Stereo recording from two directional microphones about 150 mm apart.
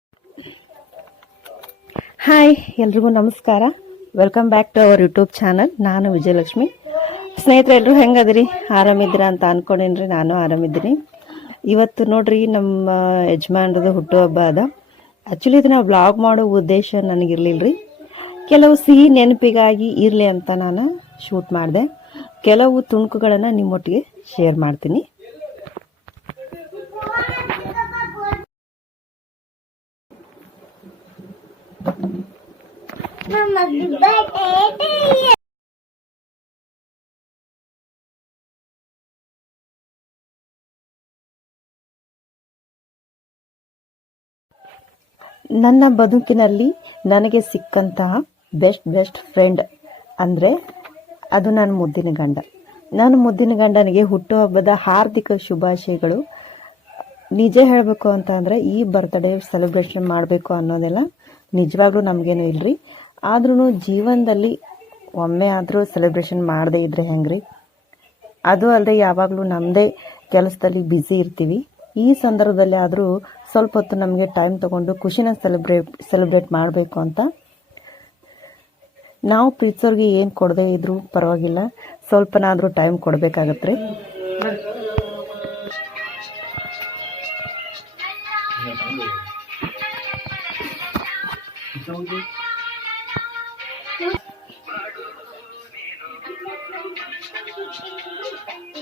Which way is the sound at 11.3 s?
35° left (ahead or behind).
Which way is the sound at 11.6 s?
45° left (ahead or behind).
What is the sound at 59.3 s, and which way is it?
Speech, 35° left (ahead or behind).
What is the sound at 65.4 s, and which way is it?
A woman's voice, 30° left (ahead or behind).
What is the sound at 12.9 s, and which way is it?
Speech, 50° left (ahead or behind).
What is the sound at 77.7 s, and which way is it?
Wheeze, 25° left (ahead or behind).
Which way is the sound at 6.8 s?
40° left (ahead or behind).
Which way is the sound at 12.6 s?
35° left (ahead or behind).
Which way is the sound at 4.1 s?
30° left (ahead or behind).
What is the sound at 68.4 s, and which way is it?
A woman's voice, 20° left (ahead or behind).